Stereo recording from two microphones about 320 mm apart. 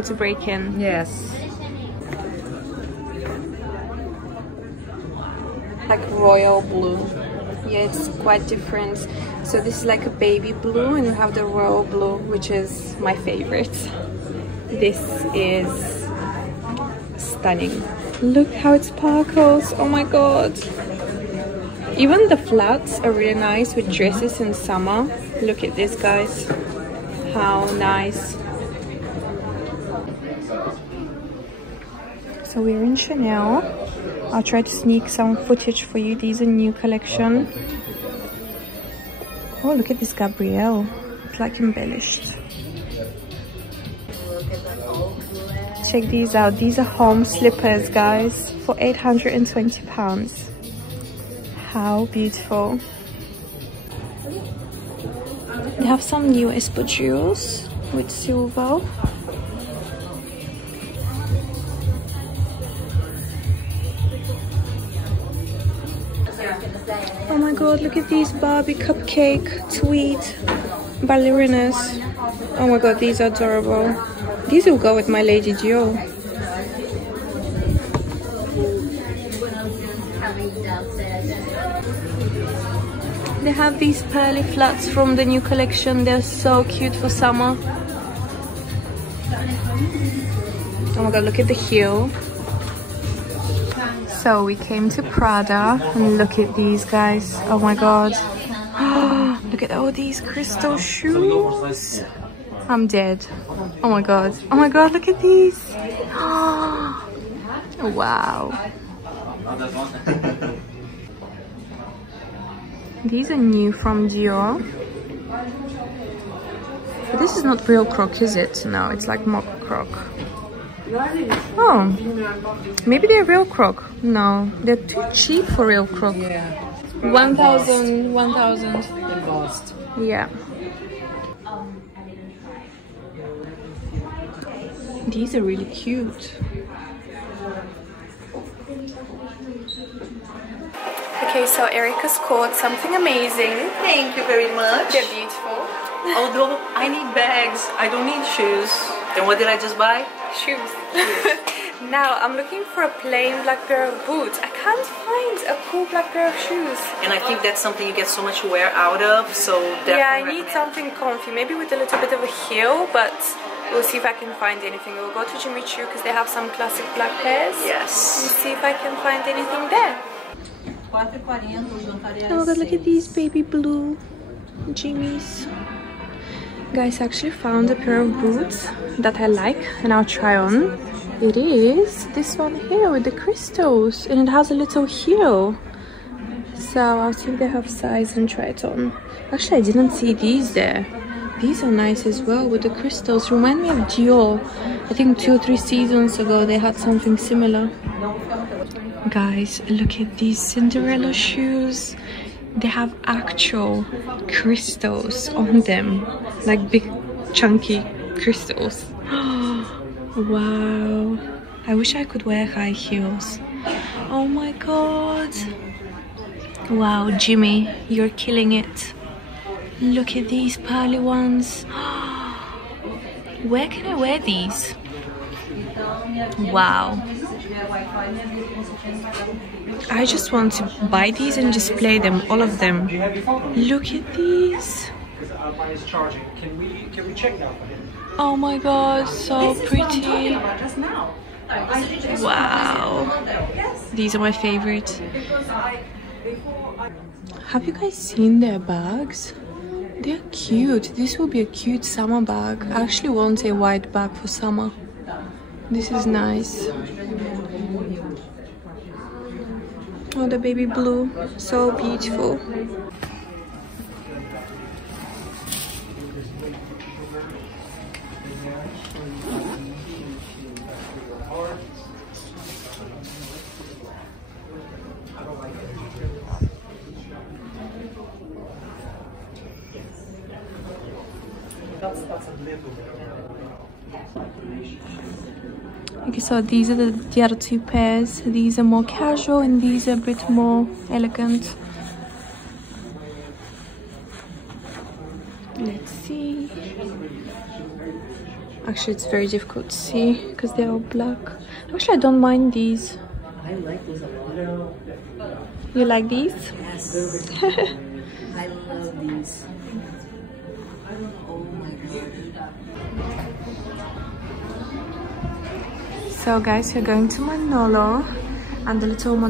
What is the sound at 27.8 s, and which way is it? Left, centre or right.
A woman's voice, centre.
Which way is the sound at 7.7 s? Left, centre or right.
Right.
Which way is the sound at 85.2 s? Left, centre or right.
Right.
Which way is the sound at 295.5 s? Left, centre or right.
Centre.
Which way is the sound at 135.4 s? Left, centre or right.
Right.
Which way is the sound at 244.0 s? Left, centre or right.
Centre.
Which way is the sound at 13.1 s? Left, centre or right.
Right.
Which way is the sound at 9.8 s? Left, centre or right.
Right.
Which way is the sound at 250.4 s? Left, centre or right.
Centre.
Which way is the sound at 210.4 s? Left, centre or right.
Centre.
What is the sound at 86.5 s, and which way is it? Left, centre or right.
A woman's voice, centre.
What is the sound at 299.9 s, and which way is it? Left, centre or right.
Speech, centre.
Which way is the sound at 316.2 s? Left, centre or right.
Centre.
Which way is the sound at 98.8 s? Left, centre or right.
Centre.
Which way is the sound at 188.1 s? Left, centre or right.
Centre.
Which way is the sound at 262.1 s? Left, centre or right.
Centre.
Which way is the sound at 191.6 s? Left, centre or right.
Centre.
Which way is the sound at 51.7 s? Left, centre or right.
Centre.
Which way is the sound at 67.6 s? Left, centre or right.
Right.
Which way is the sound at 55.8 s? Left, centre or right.
Centre.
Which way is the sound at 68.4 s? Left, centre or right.
Right.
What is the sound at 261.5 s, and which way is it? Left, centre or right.
Speech, centre.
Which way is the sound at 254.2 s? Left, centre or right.
Centre.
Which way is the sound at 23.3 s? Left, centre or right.
Right.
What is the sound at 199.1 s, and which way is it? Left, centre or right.
A woman's voice, centre.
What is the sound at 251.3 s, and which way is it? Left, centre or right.
A woman's voice, centre.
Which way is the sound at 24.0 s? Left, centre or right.
Centre.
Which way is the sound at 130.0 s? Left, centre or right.
Centre.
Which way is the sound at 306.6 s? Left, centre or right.
Centre.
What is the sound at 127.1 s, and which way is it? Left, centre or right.
Speech, centre.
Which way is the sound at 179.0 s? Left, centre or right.
Centre.